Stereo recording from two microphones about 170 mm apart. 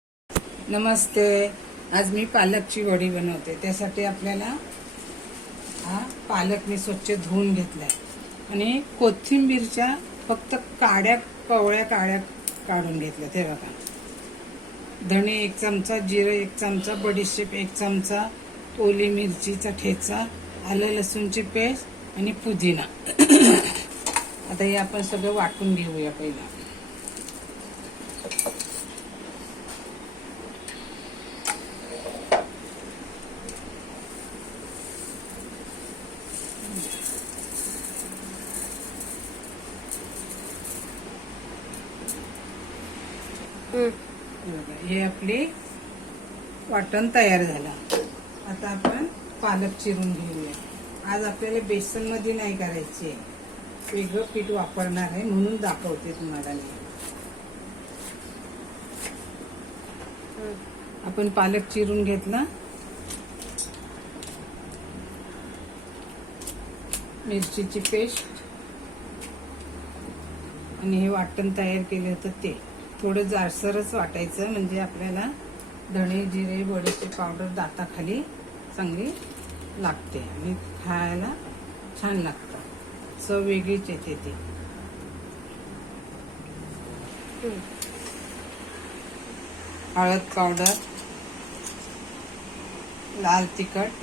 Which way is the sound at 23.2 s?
40° right (ahead or behind).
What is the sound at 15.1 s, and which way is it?
Speech, 40° right (ahead or behind).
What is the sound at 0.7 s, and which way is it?
Speech, 40° right (ahead or behind).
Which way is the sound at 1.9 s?
55° right (ahead or behind).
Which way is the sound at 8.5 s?
35° right (ahead or behind).